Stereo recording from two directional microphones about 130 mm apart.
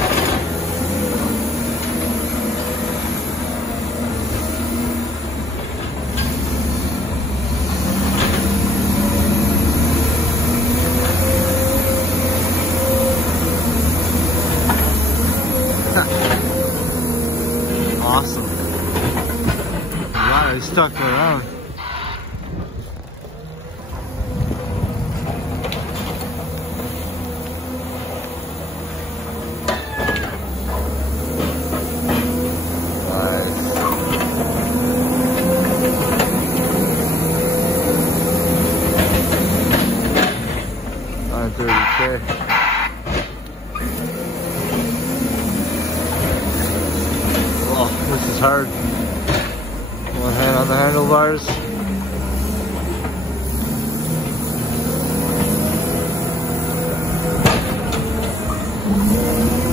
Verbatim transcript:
Awesome. Wow, they stuck around. nine thirty K. This is hard. One hand on the handlebars.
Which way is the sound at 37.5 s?
25° right (ahead or behind).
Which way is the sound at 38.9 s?
55° left (ahead or behind).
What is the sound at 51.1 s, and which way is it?
Speech, 40° left (ahead or behind).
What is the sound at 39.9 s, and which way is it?
Train, 55° left (ahead or behind).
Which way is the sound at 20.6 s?
35° left (ahead or behind).